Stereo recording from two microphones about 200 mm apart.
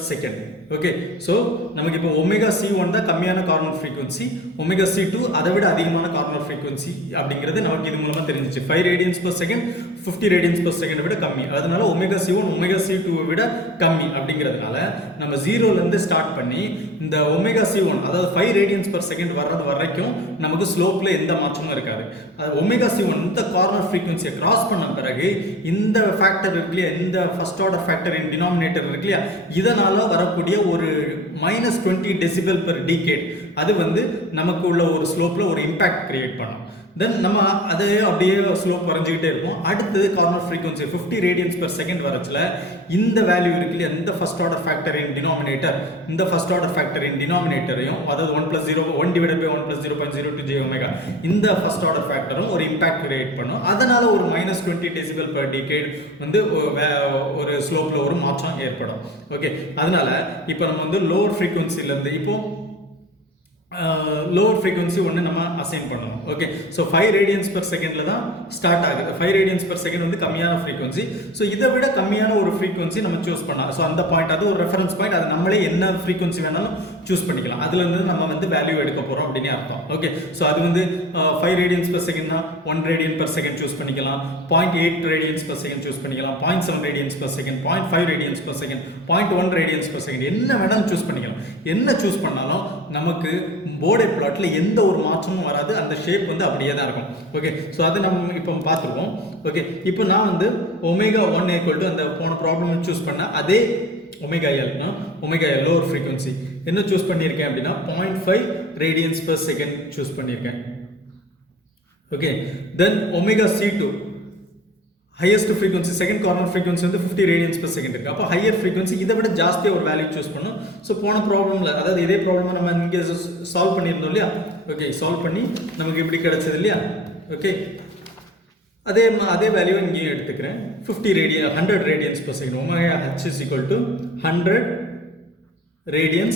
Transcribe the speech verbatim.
Second. Okay, so நமக்கு இப்போ omega C one தான் கம்மியான corner frequency, omega C two அதை விட அதிகமான கார்னர் ஃப்ரீக்வன்சி அப்படிங்கிறது நமக்கு இது மூலமாக தெரிஞ்சிச்சு. Five radians per second fifty radians per செகண்டை விட கம்மி. அதனால omega C one omega C டூவை விட கம்மி அப்படிங்கிறதுனால நம்ம ஜீரோலேருந்து ஸ்டார்ட் பண்ணி இந்த ஒமேகா சி ஒன் அதாவது ஃபைவ் ரேடியன்ஸ் பர் செகண்ட் வர்றது வரைக்கும் நமக்கு ஸ்லோப்பில் எந்த மாற்றமும் இருக்காது. அது ஒமேகா சி ஒன் இந்த கார்னர் ஃப்ரீக்வன்சியை கிராஸ் பண்ண பிறகு இந்த ஃபேக்டர் இருக்கு இல்லையா, இந்த first order factor in denominator இருக்கு இல்லையா, இதனால வரக்கூடிய ஒரு minus twenty decibel per decade அது வந்து நமக்கு உள்ள ஒரு ஸ்லோப்ல ஒரு இம்பாக்ட் கிரியேட் பண்ணும். தென் நம்ம அதே அப்படியே ஸ்லோப் வரைஞ்சிக்கிட்டே இருப்போம். அடுத்தது corner frequency fifty radians per second வரச்சுல இந்த வேல்யூ இருக்கு இல்லையா, இந்த first order factor in denominator இந்த ஃபர்ஸ்ட் ஆர்டர் ஃபேக்டர் இன் டினாமினேட்டரையும் அதாவது one plus zero one divide by one plus zero point zero two J omega இந்த first order ஃபேக்டரும் ஒரு impact create பண்ணும். அதனால ஒரு minus twenty decibel per decade வந்து ஒரு ஸ்லோப்ல ஒரு மாற்றம் ஏற்படும். ஓகே, அதனால இப்போ நம்ம வந்து லோவர் ஃப்ரீக்வன்சிலேருந்து இப்போ லோவர் ஃப்ரீக்வன்சி ஒன்று நம்ம அசைன் பண்ணணும். Okay, so five radians per செகண்டில் தான் ஸ்டார்ட் ஆகுது. ஃபைவ் ரேடியன்ஸ் பெர் செகண்ட் வந்து கம்மியான ஃப்ரீக்வன்சி. ஸோ இதை விட கம்மியான ஒரு ஃப்ரீக்வன்சி நம்ம சூஸ் பண்ணலாம். ஸோ அந்த பாயிண்ட் அது ஒரு ரெஃபரன்ஸ் பாயிண்ட், அது நம்மளே என்ன ஃப்ரீக்வன்சி வேணாலும் சூஸ் பண்ணிக்கலாம். அதுலேருந்து நம்ம வந்து வேல்யூ எடுக்க போகிறோம் அப்படின்னு அர்த்தம். ஓகே, ஸோ அது வந்து five radians per செகண்ட்னா one radian per second choose பண்ணிக்கலாம், point eight radians per second choose பண்ணிக்கலாம், point seven radians per second, point five radians per second, point one radians per second, என்ன வேணாலும் choose பண்ணிக்கலாம். என்ன choose பண்ணாலும் நமக்கு போர்டே பிளாட்ல எந்த ஒரு மாற்றமும் வராது, அந்த ஷேப் வந்து அப்படியே தான் இருக்கும். ஓகே, ஸோ அதை நம்ம இப்போ பார்த்துருக்கோம். ஓகே, இப்போ நான் வந்து ஒமேகா ஒன் ஈக்குவல் டு அந்த போன ப்ராப்ளம் சூஸ் பண்ண அதே omega L omega L lower frequency என்ன சூஸ் பண்ணியிருக்கேன் அப்படின்னா point five radians per second choose பண்ணியிருக்கேன். ஓகே, தென் omega C two highest frequency second corner frequency வந்து ஃபிஃப்டி ரேடியன்ஸ் பெர் செகண்ட் இருக்கு. அப்போ ஹையர் ஃப்ரீக்வன்சி இதை விட ஜாஸ்தியாக ஒரு வேல்யூ சூஸ் பண்ணும். ஸோ போன ப்ராப்ளம்ல அதாவது இதே ப்ராப்ளம் நம்ம இங்கே சால்வ் பண்ணியிருந்தோம் இல்லையா. ஓகே, சால்வ் பண்ணி நமக்கு இப்படி கிடைச்சது இல்லையா. ஓகே, அதே அதே வேல்யூ இங்கேயும் எடுத்துக்கிறேன். Fifty radian hundred radians per second omega H is equal to hundred radians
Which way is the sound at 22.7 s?
55° left (ahead or behind).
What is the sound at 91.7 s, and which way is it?
A man's voice, 55° left (ahead or behind).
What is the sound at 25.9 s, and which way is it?
A man's voice, 60° left (ahead or behind).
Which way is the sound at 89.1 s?
60° left (ahead or behind).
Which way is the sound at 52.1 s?
55° left (ahead or behind).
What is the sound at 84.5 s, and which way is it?
Speech, 55° left (ahead or behind).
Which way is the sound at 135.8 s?
55° left (ahead or behind).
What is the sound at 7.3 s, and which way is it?
A man's voice, 55° left (ahead or behind).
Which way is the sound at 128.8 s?
60° left (ahead or behind).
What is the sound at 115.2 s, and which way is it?
A man's voice, 60° left (ahead or behind).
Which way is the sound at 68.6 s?
55° left (ahead or behind).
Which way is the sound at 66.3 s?
55° left (ahead or behind).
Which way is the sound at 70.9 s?
55° left (ahead or behind).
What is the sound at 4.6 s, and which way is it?
A man's voice, 60° left (ahead or behind).